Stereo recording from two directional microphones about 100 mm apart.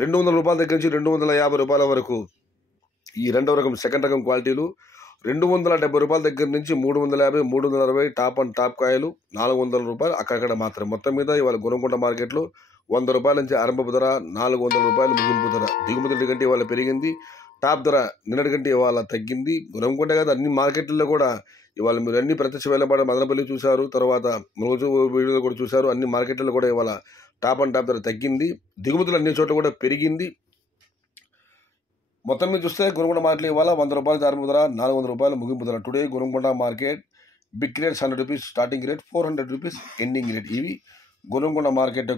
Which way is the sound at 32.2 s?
30° left (ahead or behind).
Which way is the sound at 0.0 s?
25° left (ahead or behind).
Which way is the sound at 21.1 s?
35° left (ahead or behind).